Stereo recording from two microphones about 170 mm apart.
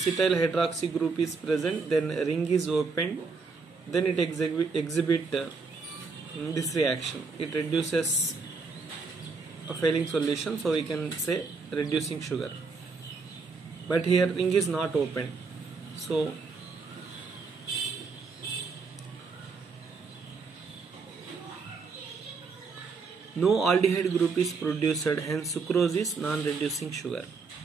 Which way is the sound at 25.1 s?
20° left (ahead or behind).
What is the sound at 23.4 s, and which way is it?
Speech, centre (ahead or behind).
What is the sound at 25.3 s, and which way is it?
Speech, centre (ahead or behind).